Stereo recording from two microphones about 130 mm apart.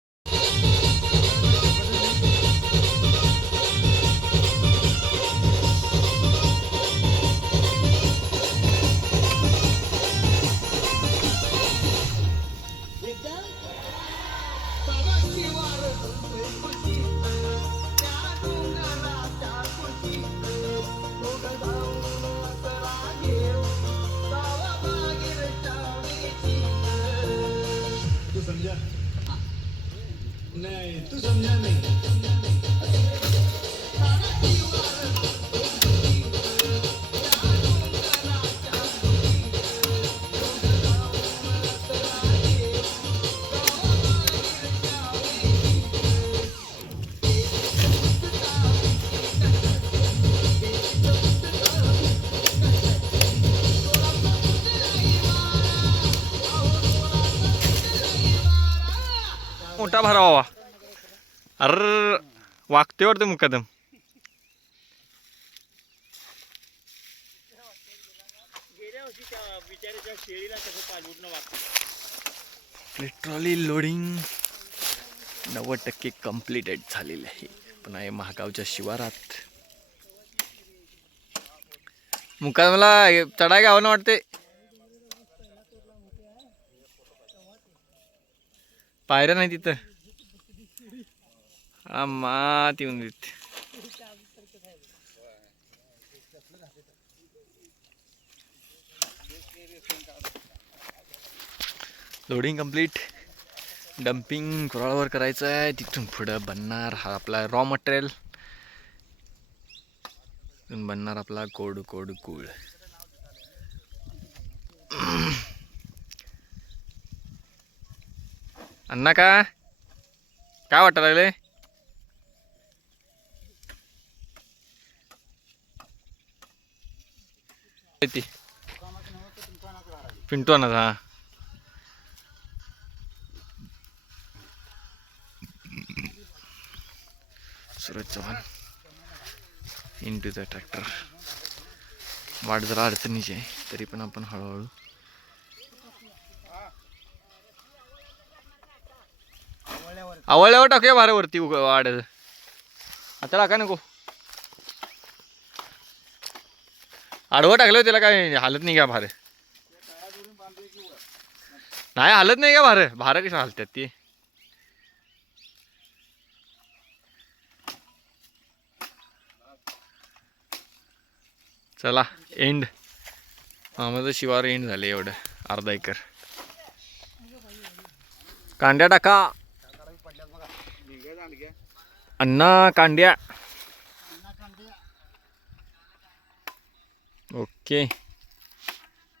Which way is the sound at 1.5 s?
25° right (ahead or behind).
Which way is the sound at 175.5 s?
15° left (ahead or behind).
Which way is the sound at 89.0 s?
5° left (ahead or behind).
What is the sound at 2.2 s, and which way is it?
Music, 15° left (ahead or behind).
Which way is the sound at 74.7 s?
5° right (ahead or behind).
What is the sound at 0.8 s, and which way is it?
Music, 15° left (ahead or behind).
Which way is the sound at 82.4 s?
5° left (ahead or behind).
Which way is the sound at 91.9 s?
Centre (ahead or behind).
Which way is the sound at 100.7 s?
15° right (ahead or behind).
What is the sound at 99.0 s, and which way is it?
Stir, 65° left (ahead or behind).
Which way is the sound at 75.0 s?
20° right (ahead or behind).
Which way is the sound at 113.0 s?
5° right (ahead or behind).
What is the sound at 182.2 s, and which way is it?
Speech, 10° right (ahead or behind).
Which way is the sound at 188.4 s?
15° right (ahead or behind).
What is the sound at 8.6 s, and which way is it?
Music, 25° right (ahead or behind).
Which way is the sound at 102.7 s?
Centre (ahead or behind).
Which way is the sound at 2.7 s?
25° right (ahead or behind).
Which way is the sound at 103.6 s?
Centre (ahead or behind).